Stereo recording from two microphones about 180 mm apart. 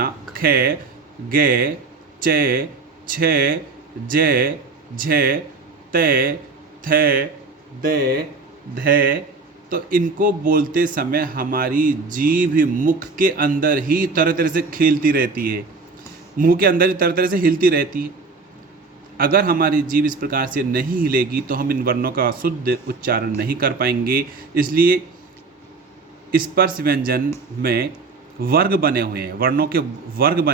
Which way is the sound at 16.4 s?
50° right (ahead or behind).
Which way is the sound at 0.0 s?
55° right (ahead or behind).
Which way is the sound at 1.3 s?
50° right (ahead or behind).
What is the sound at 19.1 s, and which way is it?
A man's voice, 50° right (ahead or behind).